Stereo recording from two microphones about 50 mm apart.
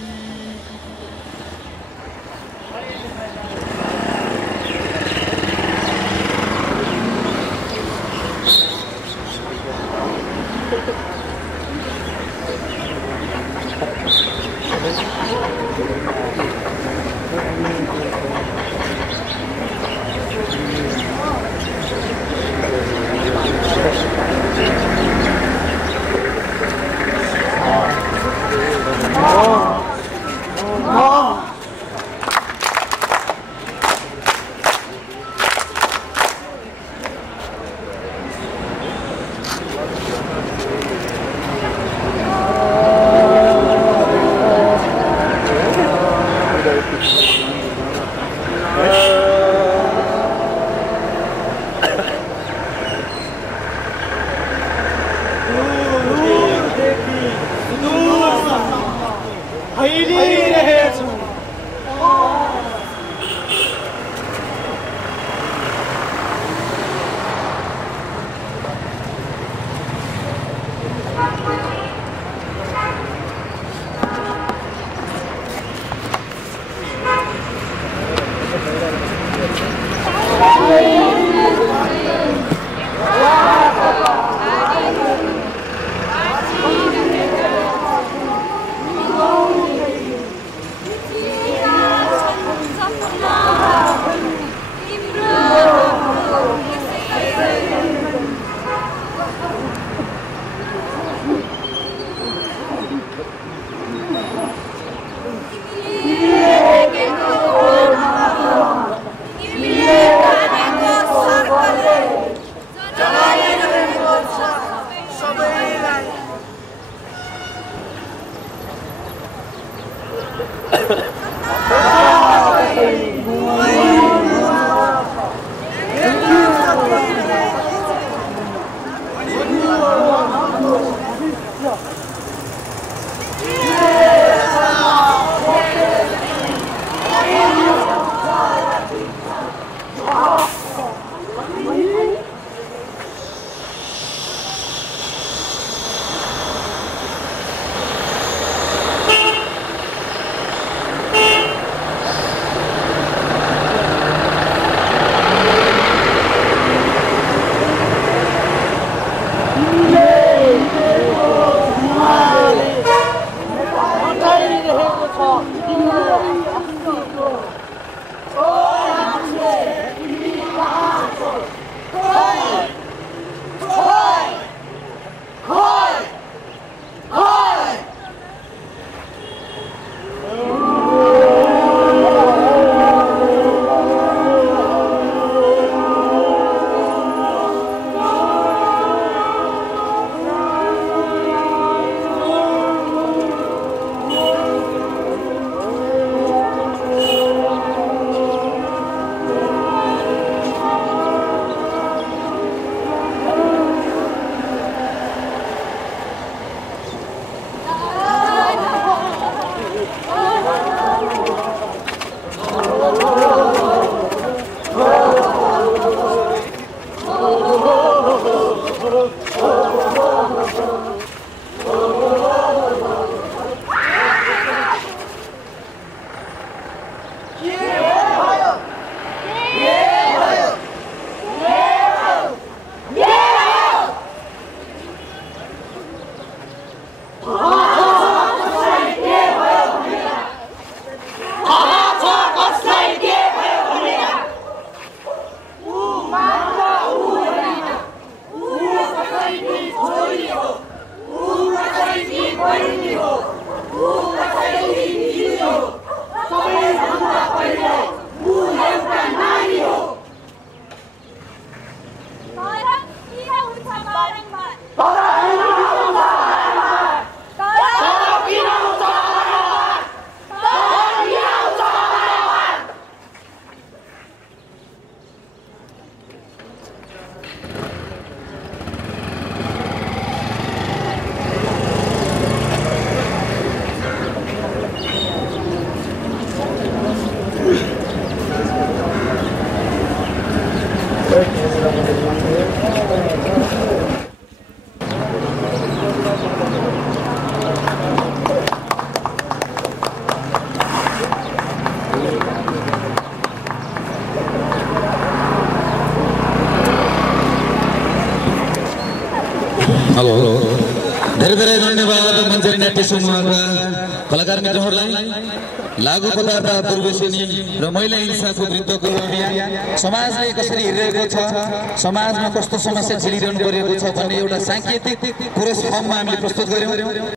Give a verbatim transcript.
Hello धेरै धेरै धन्यवाद मञ्चरी नाट्य समूहका कलाकार मित्रहरूलाई लागू पदार्थ दुर्व्यसनी र महिला हिंसाको विरुद्धको अभियान समाजले कसरी हेरिरहेको छ, समाजमा कस्तो समस्या झेलिरहनु परेको छ भन्ने एउटा सांकेतिक प्रेस फर्ममा हामीले प्रस्तुत गर्यौं।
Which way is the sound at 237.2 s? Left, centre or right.
Centre.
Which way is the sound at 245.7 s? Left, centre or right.
Right.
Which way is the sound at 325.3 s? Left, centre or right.
Left.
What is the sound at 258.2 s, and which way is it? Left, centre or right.
Battle cry, centre.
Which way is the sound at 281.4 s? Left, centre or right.
Left.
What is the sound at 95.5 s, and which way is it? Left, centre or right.
Crowd, centre.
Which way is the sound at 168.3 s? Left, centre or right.
Right.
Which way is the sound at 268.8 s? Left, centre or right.
Right.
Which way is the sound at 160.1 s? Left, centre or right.
Centre.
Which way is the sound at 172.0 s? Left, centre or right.
Centre.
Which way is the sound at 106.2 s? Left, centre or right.
Left.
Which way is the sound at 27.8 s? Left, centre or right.
Right.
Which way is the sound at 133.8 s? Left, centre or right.
Centre.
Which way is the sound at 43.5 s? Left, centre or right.
Left.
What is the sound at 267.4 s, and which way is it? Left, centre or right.
Crowd, right.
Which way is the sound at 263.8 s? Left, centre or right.
Centre.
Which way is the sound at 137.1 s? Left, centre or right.
Left.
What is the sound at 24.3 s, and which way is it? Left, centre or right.
Vehicle, right.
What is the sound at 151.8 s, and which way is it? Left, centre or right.
Vehicle, right.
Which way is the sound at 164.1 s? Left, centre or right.
Right.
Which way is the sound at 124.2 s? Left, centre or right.
Left.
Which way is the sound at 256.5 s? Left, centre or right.
Centre.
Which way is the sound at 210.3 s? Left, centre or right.
Right.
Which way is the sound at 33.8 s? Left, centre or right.
Left.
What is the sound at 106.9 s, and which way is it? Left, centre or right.
Chatter, centre.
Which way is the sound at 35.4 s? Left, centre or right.
Centre.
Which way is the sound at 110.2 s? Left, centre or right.
Left.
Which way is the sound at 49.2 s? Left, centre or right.
Centre.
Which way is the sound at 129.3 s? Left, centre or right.
Left.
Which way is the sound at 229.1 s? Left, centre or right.
Centre.